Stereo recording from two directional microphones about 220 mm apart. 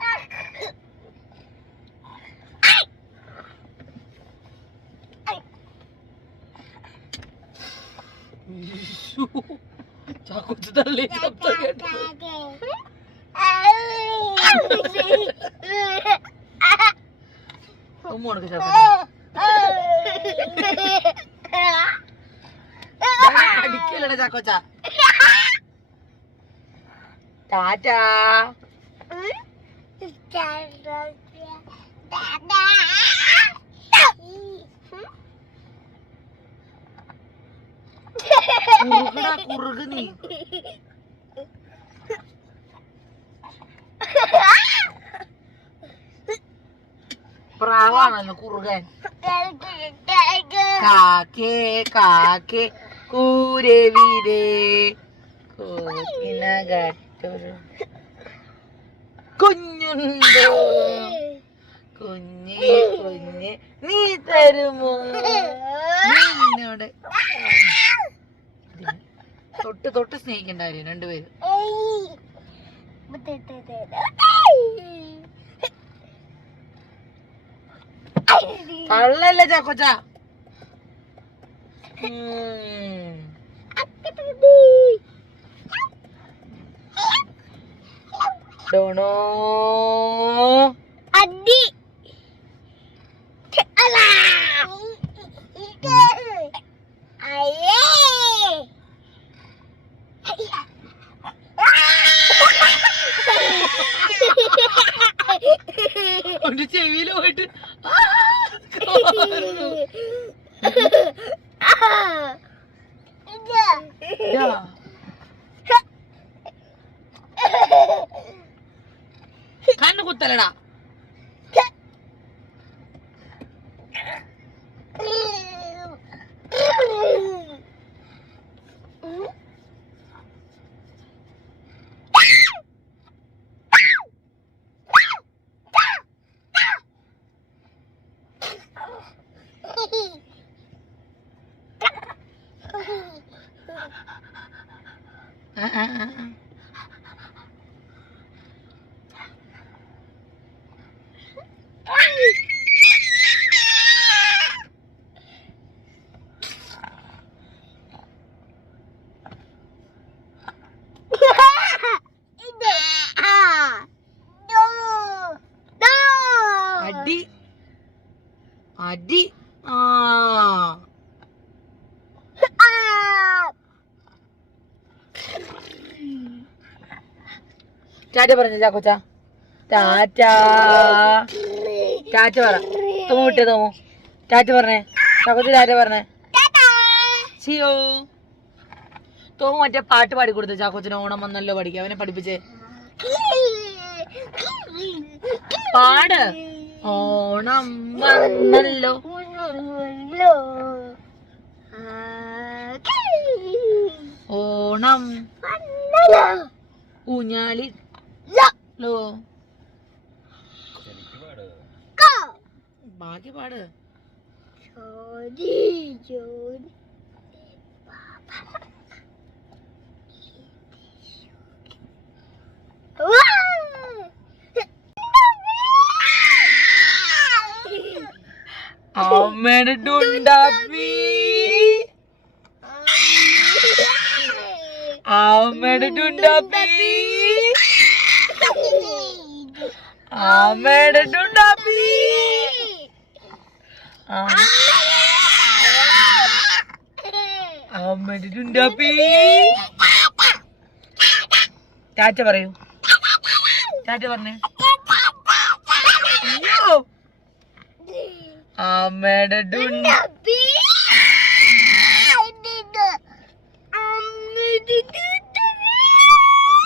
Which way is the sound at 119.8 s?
20° left (ahead or behind).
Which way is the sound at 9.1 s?
20° left (ahead or behind).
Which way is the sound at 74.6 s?
10° left (ahead or behind).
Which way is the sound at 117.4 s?
15° left (ahead or behind).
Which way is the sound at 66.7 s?
20° left (ahead or behind).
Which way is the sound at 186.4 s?
35° right (ahead or behind).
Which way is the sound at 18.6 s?
Centre (ahead or behind).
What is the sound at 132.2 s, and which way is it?
Screaming, 15° right (ahead or behind).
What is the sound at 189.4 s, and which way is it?
Speech, 15° left (ahead or behind).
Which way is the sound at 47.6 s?
10° left (ahead or behind).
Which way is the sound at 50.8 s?
20° left (ahead or behind).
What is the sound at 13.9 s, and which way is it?
Cat, 5° right (ahead or behind).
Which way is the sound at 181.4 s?
25° right (ahead or behind).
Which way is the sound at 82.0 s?
15° left (ahead or behind).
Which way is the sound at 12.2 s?
5° left (ahead or behind).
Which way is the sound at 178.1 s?
15° left (ahead or behind).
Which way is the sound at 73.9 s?
10° right (ahead or behind).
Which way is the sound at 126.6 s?
Centre (ahead or behind).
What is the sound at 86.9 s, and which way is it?
Fowl, 20° right (ahead or behind).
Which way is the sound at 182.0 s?
10° left (ahead or behind).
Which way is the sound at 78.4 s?
15° left (ahead or behind).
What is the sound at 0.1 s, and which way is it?
Gasp, centre (ahead or behind).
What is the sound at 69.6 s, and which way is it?
Speech, 15° left (ahead or behind).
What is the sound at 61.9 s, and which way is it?
Speech, 20° left (ahead or behind).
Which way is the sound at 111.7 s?
15° right (ahead or behind).